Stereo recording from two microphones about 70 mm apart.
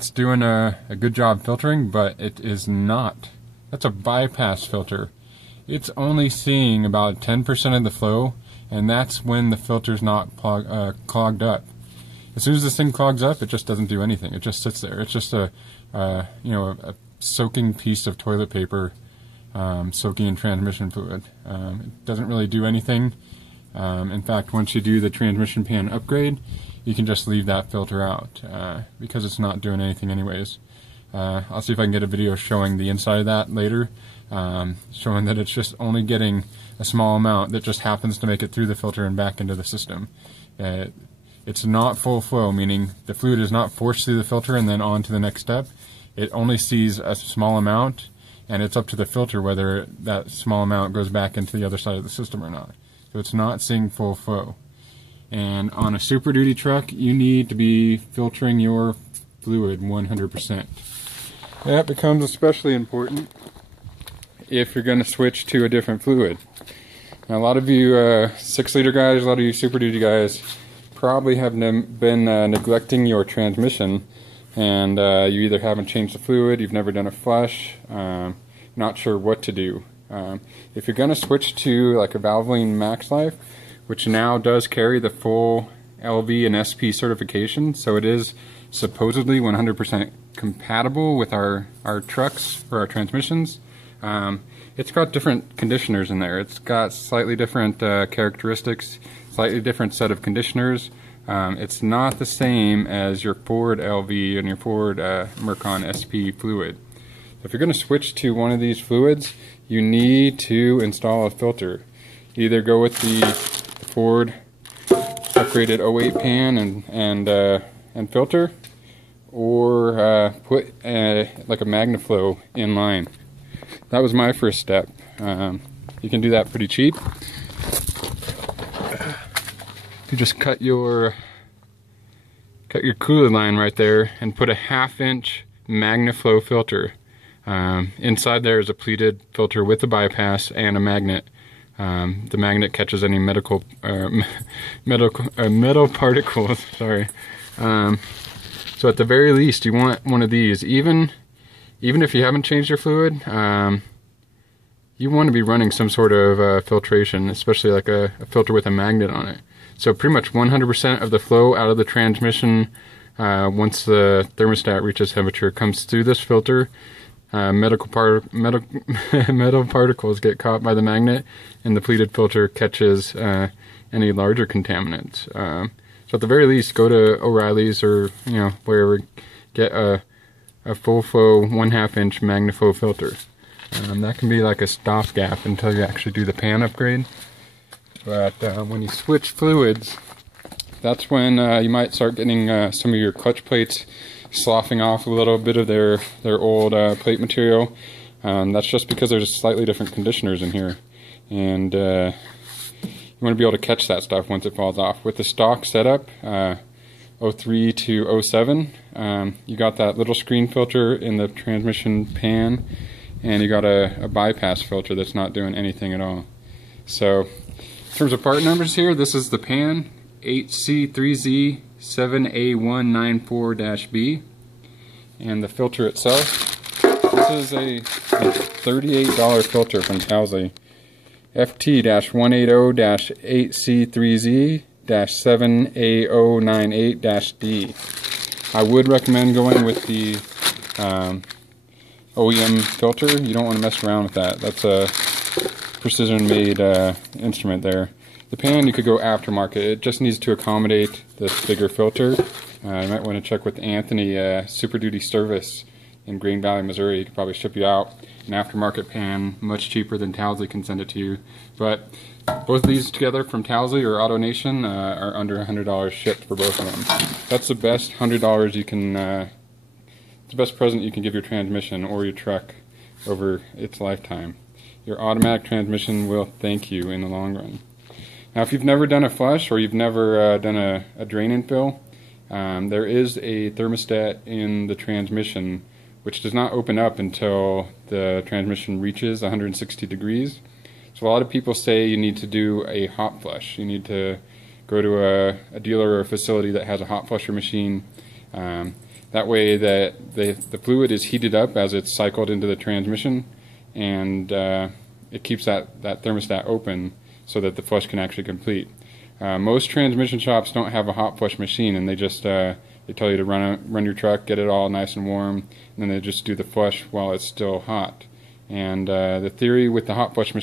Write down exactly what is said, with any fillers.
It's doing a, a good job filtering, but it is not. That's a bypass filter. It's only seeing about ten percent of the flow, and that's when the filter's not plug, uh, clogged up. As soon as this thing clogs up, it just doesn't do anything. It just sits there. It's just a, uh, you know, a, a soaking piece of toilet paper, um, soaking in transmission fluid. Um, it doesn't really do anything. Um, in fact, once you do the transmission pan upgrade, you can just leave that filter out uh, because it's not doing anything anyways. Uh, I'll see if I can get a video showing the inside of that later, um, showing that it's just only getting a small amount that just happens to make it through the filter and back into the system. Uh, it's not full flow, meaning the fluid is not forced through the filter and then on to the next step. It only sees a small amount, and it's up to the filter whether that small amount goes back into the other side of the system or not. So it's not seeing full flow. And on a Super Duty truck, you need to be filtering your fluid one hundred percent. That becomes especially important if you're going to switch to a different fluid. Now, a lot of you uh, six liter guys, a lot of you Super Duty guys probably have ne been uh, neglecting your transmission, and uh, you either haven't changed the fluid, you've never done a flush, um, not sure what to do. Um, if you're going to switch to like a Valvoline MaxLife, which now does carry the full L V and S P certification, so it is supposedly one hundred percent compatible with our, our trucks for our transmissions. Um, it's got different conditioners in there. It's got slightly different uh, characteristics, slightly different set of conditioners. Um, it's not the same as your Ford L V and your Ford uh, Mercon S P fluid. If you're going to switch to one of these fluids, you need to install a filter. Either go with the Ford upgraded oh eight pan and and uh, and filter, or uh, put a, like a MagnaFlow in line. That was my first step. Um, you can do that pretty cheap. You just cut your cut your cooler line right there and put a half inch MagnaFlow filter. Um, inside there is a pleated filter with a bypass and a magnet. Um, the magnet catches any medical, uh, medical uh, metal particles. Sorry. Um, so at the very least, you want one of these. Even, even if you haven't changed your fluid, um, you want to be running some sort of uh, filtration, especially like a, a filter with a magnet on it. So pretty much one hundred percent of the flow out of the transmission, uh, once the thermostat reaches temperature, comes through this filter. uh, metal, part metal, metal particles get caught by the magnet, and the pleated filter catches uh, any larger contaminants. Uh, so at the very least, go to O'Reilly's or you know wherever, get a, a full flow one half inch MagnaFlow filter. Um, that can be like a stopgap until you actually do the pan upgrade. But uh, when you switch fluids, that's when uh, you might start getting uh, some of your clutch plates sloughing off a little bit of their, their old uh, plate material. Um, that's just because there's slightly different conditioners in here. And uh, you want to be able to catch that stuff once it falls off. With the stock setup, uh, oh three to oh seven, um, you got that little screen filter in the transmission pan, and you got a, a bypass filter that's not doing anything at all. So in terms of part numbers here, this is the pan, H C three Z seven A one nine four B, and the filter itself, this is a, a thirty-eight dollar filter from Towsley, F T one eighty H C three Z seven A zero nine eight D. I would recommend going with the um, O E M filter. You don't want to mess around with that. That's a precision made uh, instrument there. The pan, you could go aftermarket. It just needs to accommodate this bigger filter. Uh, you might want to check with Anthony uh, Super Duty Service in Green Valley, Missouri. He could probably ship you out an aftermarket pan, much cheaper than Towsley can send it to you. But both of these together from Towsley or AutoNation uh, are under one hundred dollars shipped for both of them. That's the best one hundred dollars you can, uh, the best present you can give your transmission or your truck over its lifetime. Your automatic transmission will thank you in the long run. Now, if you've never done a flush or you've never uh, done a, a drain and fill, um, there is a thermostat in the transmission which does not open up until the transmission reaches one hundred sixty degrees. So a lot of people say you need to do a hot flush. You need to go to a, a dealer or a facility that has a hot flusher machine. Um, that way that the, the fluid is heated up as it's cycled into the transmission, and uh, it keeps that, that thermostat open so that the flush can actually complete. Uh, most transmission shops don't have a hot flush machine, and they just uh, they tell you to run a, run your truck, get it all nice and warm, and then they just do the flush while it's still hot. And uh, the theory with the hot flush machine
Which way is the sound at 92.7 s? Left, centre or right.
Centre.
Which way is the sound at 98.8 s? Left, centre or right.
Right.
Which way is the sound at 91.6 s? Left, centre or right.
Centre.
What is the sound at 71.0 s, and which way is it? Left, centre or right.
Speech, right.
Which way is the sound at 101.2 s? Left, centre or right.
Centre.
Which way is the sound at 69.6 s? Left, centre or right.
Centre.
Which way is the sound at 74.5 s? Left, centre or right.
Right.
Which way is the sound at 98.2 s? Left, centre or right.
Centre.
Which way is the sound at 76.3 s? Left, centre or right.
Centre.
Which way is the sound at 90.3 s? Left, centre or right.
Left.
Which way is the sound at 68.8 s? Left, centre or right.
Centre.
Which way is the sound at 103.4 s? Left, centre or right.
Centre.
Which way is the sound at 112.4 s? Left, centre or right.
Centre.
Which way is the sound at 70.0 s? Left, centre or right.
Centre.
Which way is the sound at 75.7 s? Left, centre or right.
Right.